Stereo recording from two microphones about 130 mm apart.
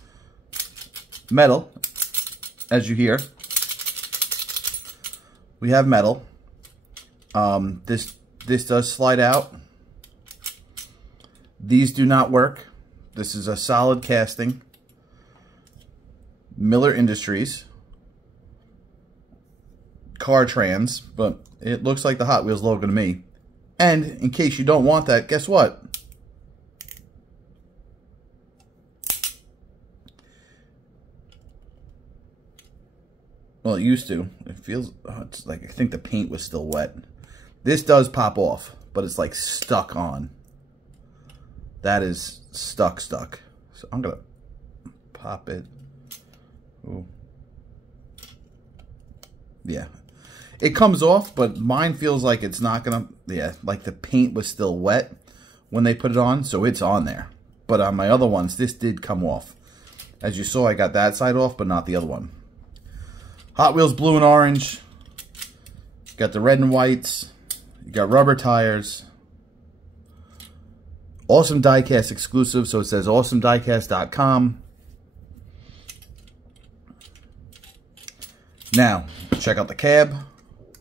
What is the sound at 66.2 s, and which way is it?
Speech, 30° right (ahead or behind).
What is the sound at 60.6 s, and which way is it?
Speech, 30° right (ahead or behind).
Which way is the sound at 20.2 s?
35° right (ahead or behind).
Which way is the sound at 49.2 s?
30° right (ahead or behind).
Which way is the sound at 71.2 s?
30° right (ahead or behind).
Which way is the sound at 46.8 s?
30° right (ahead or behind).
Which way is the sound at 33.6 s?
35° right (ahead or behind).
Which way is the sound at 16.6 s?
30° right (ahead or behind).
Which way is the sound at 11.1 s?
35° right (ahead or behind).